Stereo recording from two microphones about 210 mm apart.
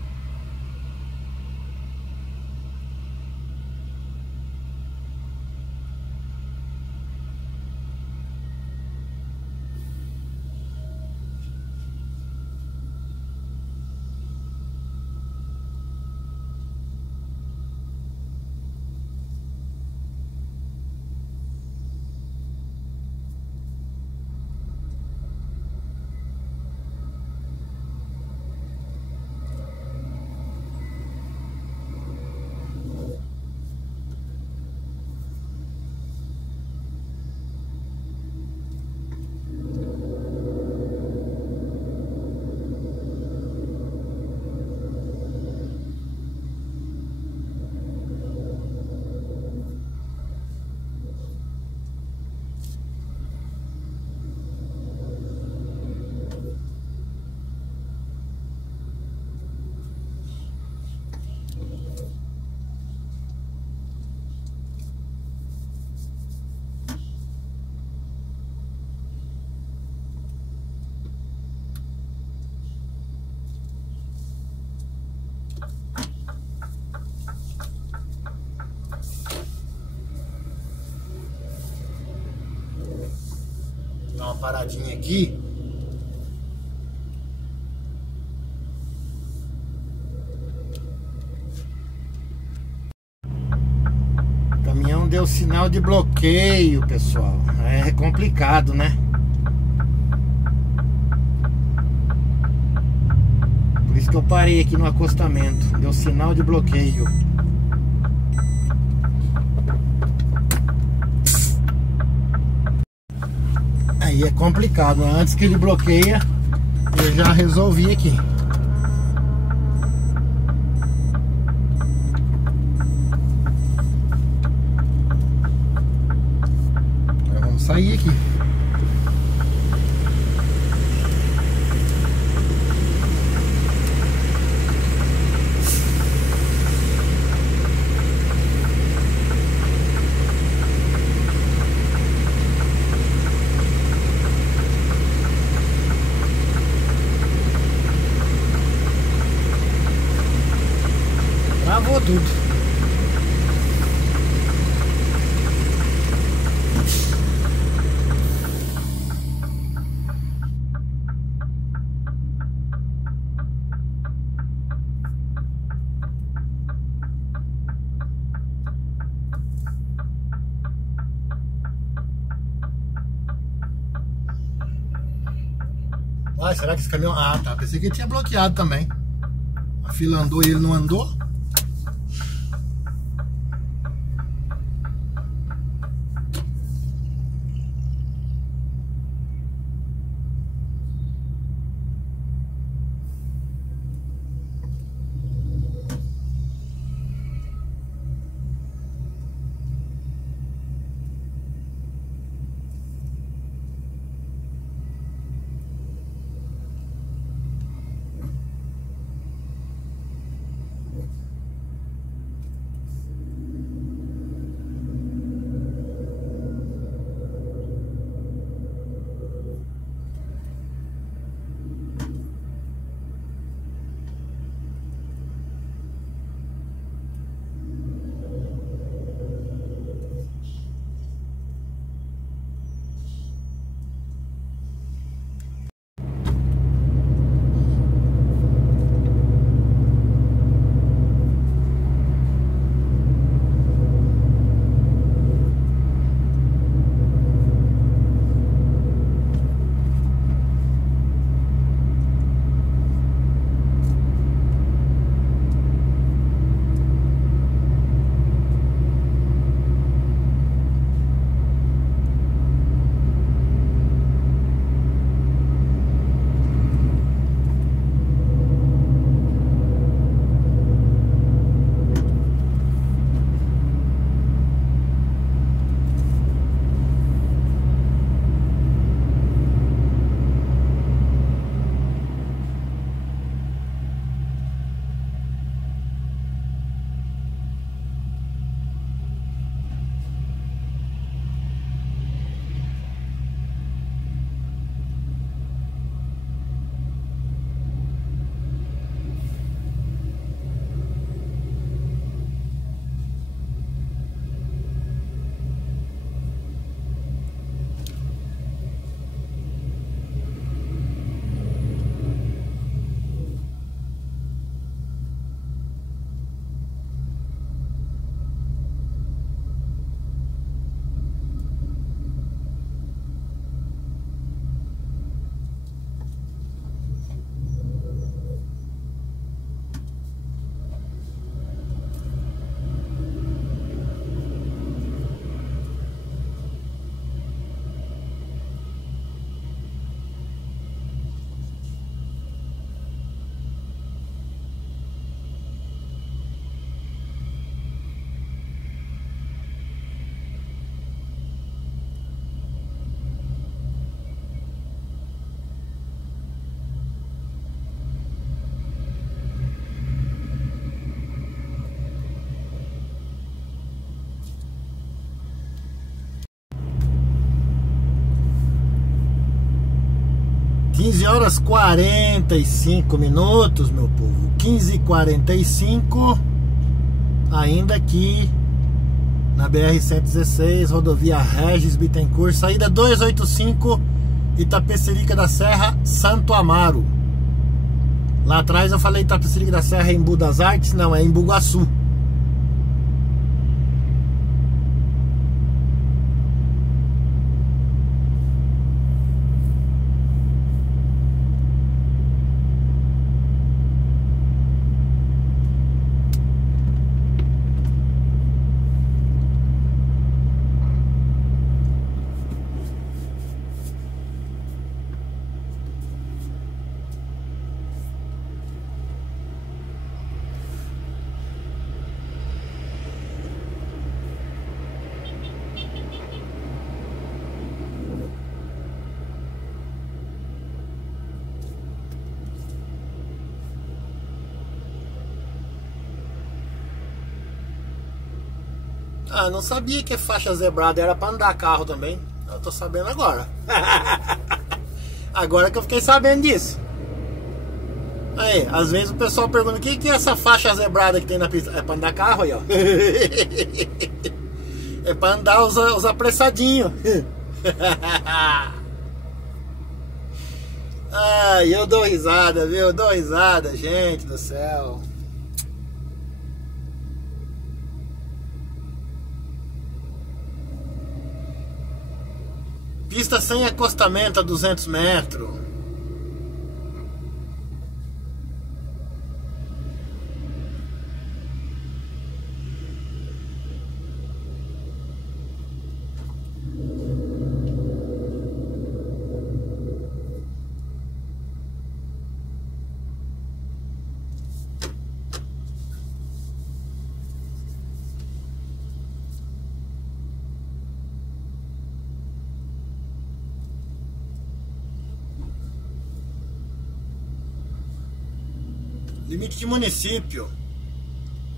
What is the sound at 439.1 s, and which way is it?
Speech, 20° right (ahead or behind).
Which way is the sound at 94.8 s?
5° right (ahead or behind).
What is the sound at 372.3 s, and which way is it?
Speech, 20° right (ahead or behind).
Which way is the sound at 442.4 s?
20° right (ahead or behind).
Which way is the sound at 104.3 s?
5° right (ahead or behind).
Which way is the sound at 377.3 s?
20° right (ahead or behind).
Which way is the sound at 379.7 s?
20° right (ahead or behind).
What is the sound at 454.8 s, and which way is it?
Speech, 25° right (ahead or behind).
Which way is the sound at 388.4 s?
25° right (ahead or behind).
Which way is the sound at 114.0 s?
10° right (ahead or behind).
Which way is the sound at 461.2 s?
20° right (ahead or behind).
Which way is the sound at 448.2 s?
25° right (ahead or behind).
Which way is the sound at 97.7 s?
5° right (ahead or behind).